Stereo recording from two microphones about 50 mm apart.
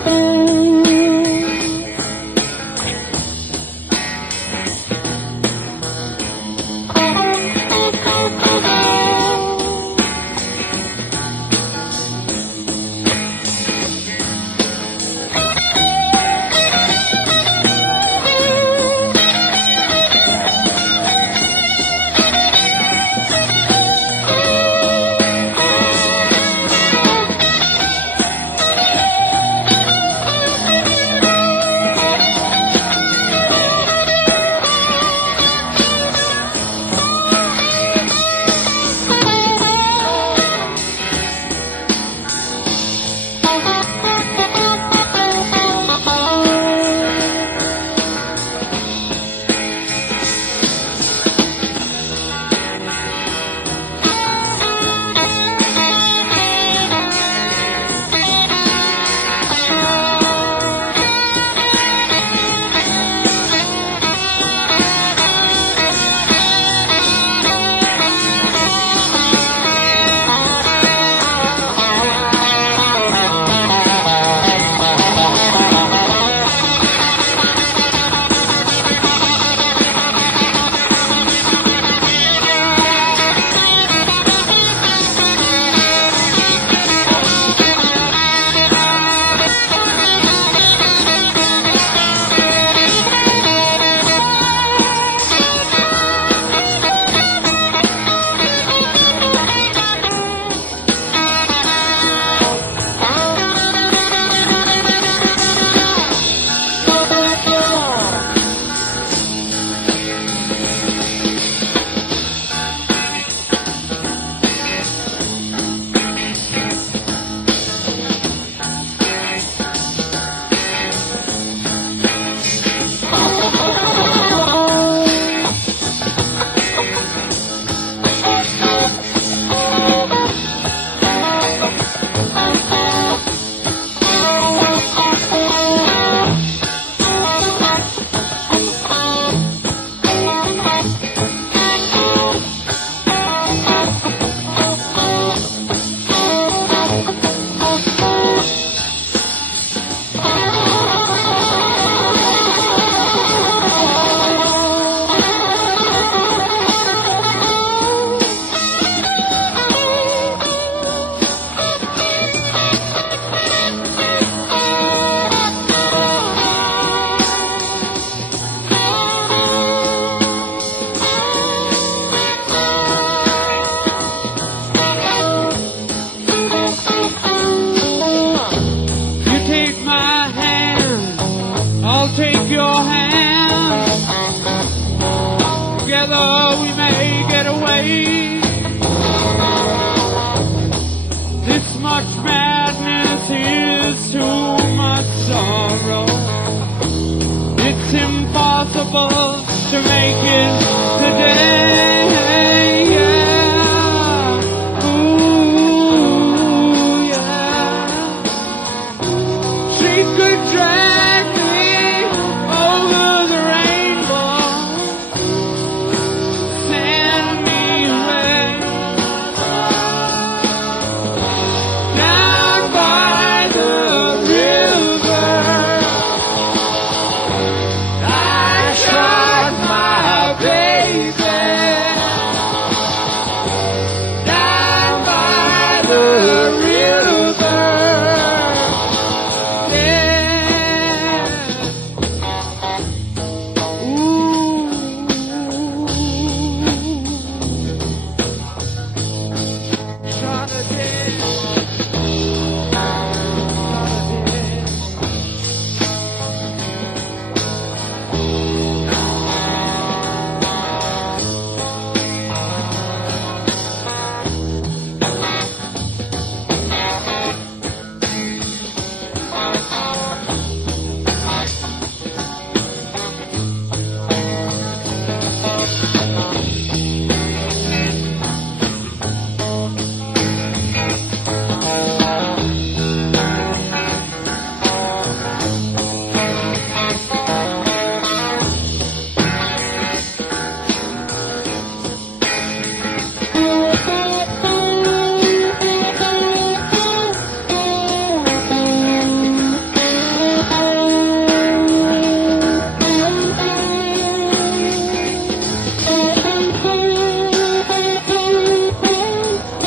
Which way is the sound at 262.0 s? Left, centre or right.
Left.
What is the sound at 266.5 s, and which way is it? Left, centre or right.
Music, left.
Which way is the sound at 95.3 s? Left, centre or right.
Left.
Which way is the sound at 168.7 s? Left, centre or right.
Left.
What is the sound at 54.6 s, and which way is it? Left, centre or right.
Music, left.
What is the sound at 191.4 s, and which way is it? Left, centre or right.
Music, left.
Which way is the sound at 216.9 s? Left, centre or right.
Left.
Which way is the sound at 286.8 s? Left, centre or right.
Left.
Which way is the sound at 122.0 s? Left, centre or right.
Left.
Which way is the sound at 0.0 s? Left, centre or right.
Left.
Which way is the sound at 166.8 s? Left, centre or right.
Left.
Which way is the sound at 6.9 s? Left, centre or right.
Left.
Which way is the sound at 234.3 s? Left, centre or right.
Left.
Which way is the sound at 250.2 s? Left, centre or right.
Left.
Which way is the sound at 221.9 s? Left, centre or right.
Left.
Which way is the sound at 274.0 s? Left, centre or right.
Left.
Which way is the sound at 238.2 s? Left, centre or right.
Left.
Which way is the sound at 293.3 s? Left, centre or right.
Left.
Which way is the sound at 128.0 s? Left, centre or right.
Left.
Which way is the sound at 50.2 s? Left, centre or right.
Left.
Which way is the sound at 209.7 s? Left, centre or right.
Left.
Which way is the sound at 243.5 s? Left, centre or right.
Left.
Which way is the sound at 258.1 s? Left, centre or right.
Left.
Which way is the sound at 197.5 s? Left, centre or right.
Left.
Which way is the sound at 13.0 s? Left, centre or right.
Left.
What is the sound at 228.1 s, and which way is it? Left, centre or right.
Music, left.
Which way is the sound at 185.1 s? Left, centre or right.
Left.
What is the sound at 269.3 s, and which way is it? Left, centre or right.
Music, left.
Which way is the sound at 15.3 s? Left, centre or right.
Left.